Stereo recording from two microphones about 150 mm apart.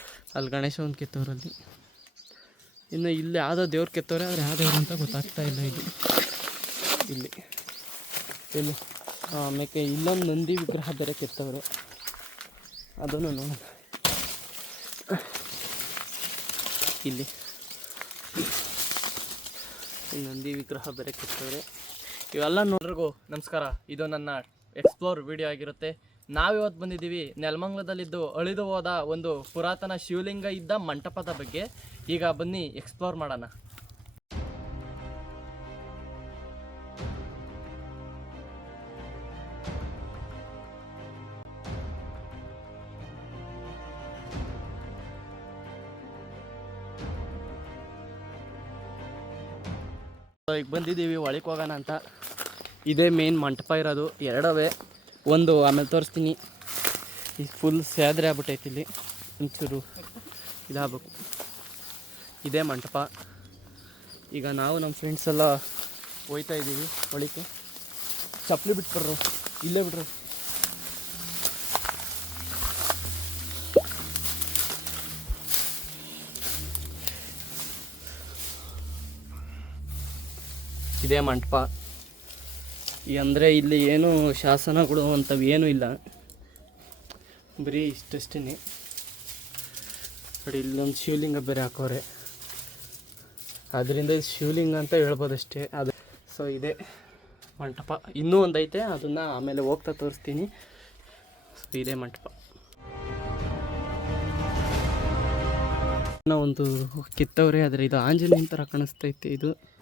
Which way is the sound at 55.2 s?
40° right (ahead or behind).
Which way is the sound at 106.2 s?
25° left (ahead or behind).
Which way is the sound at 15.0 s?
10° left (ahead or behind).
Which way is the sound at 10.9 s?
30° left (ahead or behind).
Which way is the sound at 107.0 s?
70° left (ahead or behind).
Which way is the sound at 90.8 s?
45° left (ahead or behind).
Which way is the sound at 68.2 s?
30° left (ahead or behind).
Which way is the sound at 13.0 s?
15° left (ahead or behind).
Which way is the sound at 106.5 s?
45° left (ahead or behind).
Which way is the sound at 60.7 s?
15° right (ahead or behind).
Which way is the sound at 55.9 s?
45° right (ahead or behind).